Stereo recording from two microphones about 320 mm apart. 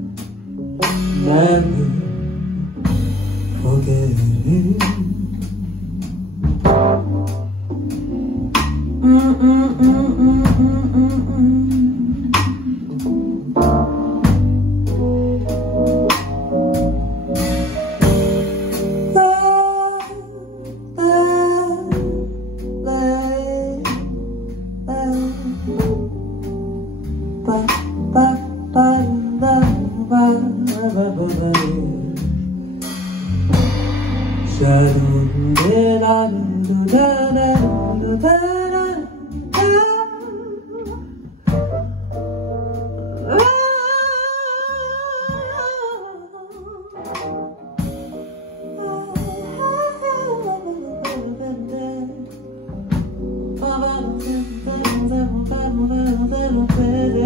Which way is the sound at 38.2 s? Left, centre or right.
Centre.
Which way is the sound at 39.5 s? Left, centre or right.
Right.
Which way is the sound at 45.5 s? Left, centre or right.
Centre.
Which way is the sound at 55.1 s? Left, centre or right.
Centre.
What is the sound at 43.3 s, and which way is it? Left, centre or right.
Music, centre.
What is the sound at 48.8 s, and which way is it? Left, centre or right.
Music, right.